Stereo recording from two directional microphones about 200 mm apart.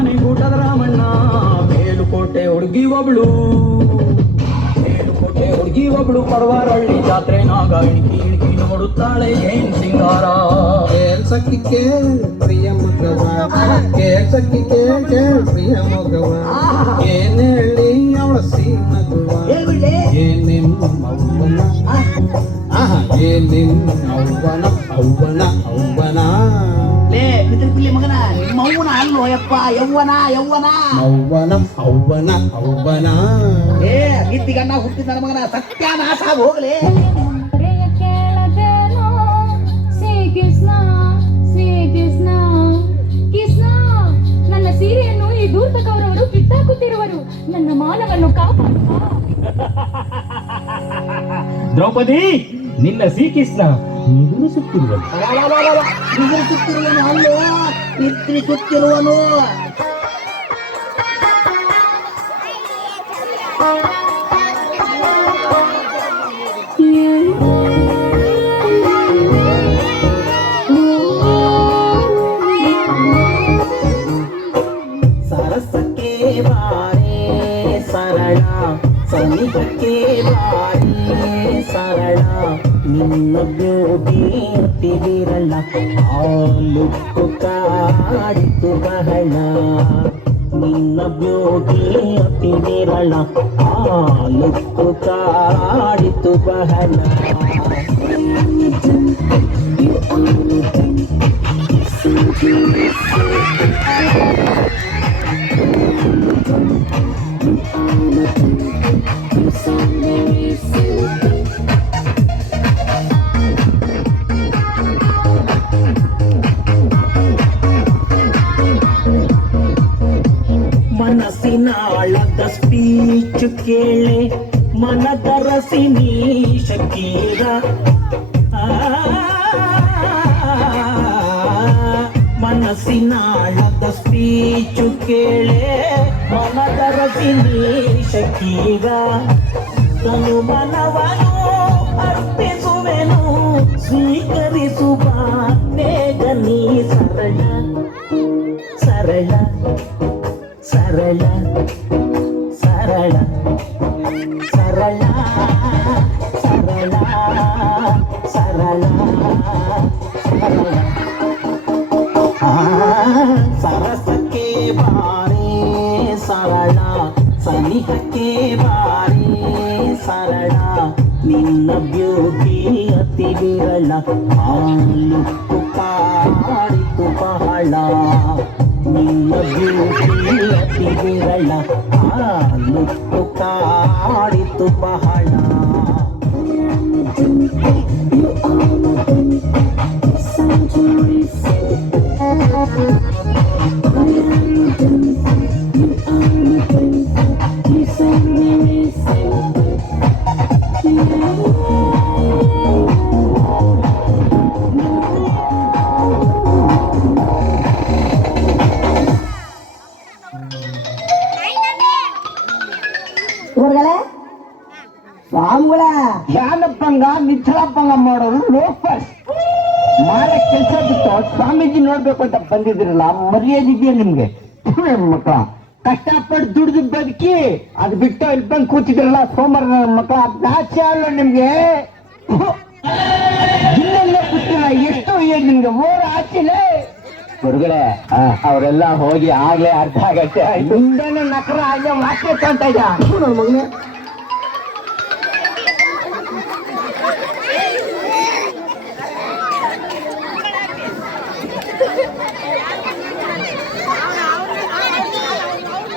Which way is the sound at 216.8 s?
35° left (ahead or behind).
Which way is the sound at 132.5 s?
40° left (ahead or behind).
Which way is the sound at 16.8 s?
30° left (ahead or behind).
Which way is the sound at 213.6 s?
10° left (ahead or behind).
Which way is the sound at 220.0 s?
30° left (ahead or behind).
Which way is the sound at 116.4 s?
45° left (ahead or behind).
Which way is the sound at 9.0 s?
25° left (ahead or behind).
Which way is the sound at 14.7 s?
20° left (ahead or behind).